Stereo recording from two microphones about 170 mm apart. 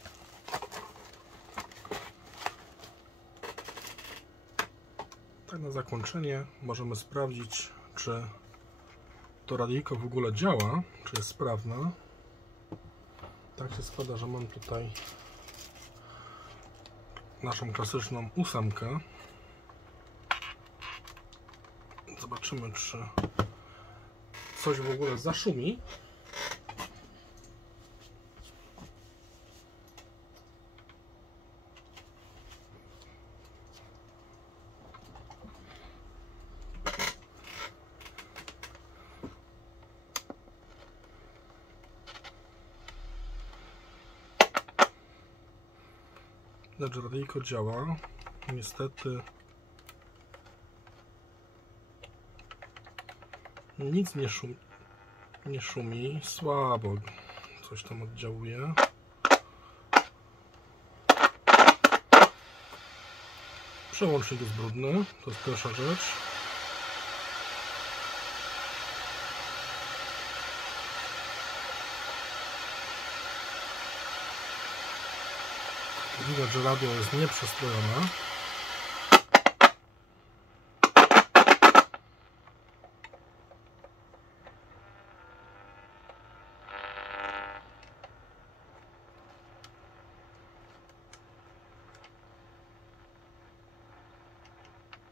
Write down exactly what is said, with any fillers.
Tak na zakończenie możemy sprawdzić, czy to radyjko w ogóle działa, czy jest sprawne. Tak się składa, że mam tutaj naszą klasyczną ósemkę. Zobaczymy, czy coś w ogóle zaszumi. Znaczy, radyjko działa. Niestety nic nie szumi, nie szumi. Słabo coś tam oddziałuje. Przełącznik jest brudny, to jest pierwsza rzecz. Widać, że radio jest nieprzestrojone.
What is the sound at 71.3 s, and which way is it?
Hair dryer, centre (ahead or behind).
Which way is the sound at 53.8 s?
10° right (ahead or behind).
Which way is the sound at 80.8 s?
5° right (ahead or behind).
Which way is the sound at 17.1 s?
10° right (ahead or behind).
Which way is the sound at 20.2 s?
5° right (ahead or behind).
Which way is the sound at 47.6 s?
10° right (ahead or behind).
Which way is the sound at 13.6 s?
25° right (ahead or behind).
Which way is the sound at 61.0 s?
Centre (ahead or behind).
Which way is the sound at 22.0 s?
10° right (ahead or behind).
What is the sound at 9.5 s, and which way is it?
Speech, 10° right (ahead or behind).